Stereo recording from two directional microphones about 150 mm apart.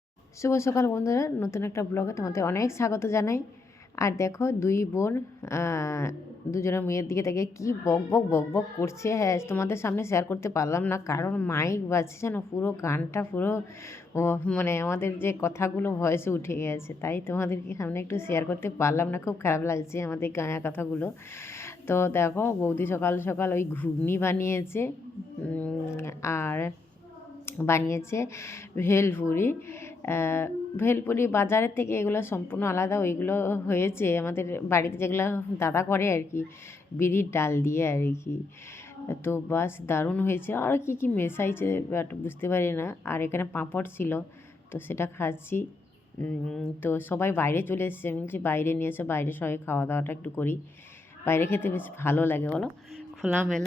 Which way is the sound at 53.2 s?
10° right (ahead or behind).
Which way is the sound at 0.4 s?
20° left (ahead or behind).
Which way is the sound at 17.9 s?
15° left (ahead or behind).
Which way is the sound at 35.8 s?
20° left (ahead or behind).